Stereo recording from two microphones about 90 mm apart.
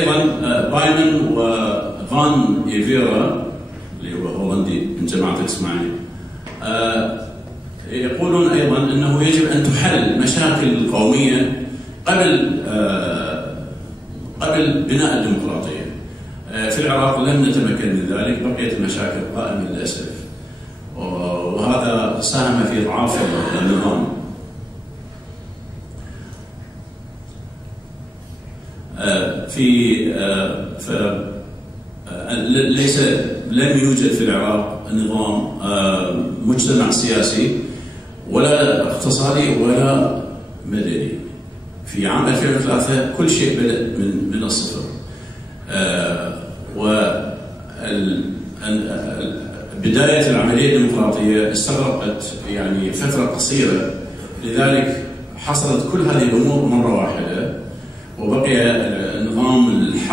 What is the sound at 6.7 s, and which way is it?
A man's voice, centre (ahead or behind).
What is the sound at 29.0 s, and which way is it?
Gasp, centre (ahead or behind).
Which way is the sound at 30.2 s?
Centre (ahead or behind).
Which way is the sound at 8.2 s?
10° right (ahead or behind).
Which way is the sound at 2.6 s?
Centre (ahead or behind).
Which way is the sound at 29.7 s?
10° right (ahead or behind).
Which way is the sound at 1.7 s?
Centre (ahead or behind).